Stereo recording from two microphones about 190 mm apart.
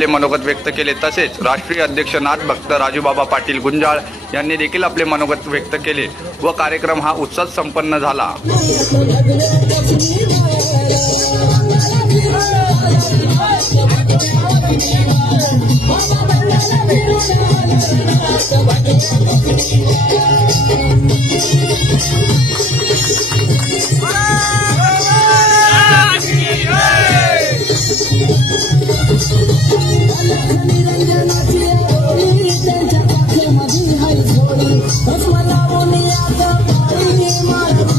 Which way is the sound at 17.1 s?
30° left (ahead or behind).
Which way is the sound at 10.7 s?
55° left (ahead or behind).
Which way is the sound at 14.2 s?
45° left (ahead or behind).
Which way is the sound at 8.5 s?
35° left (ahead or behind).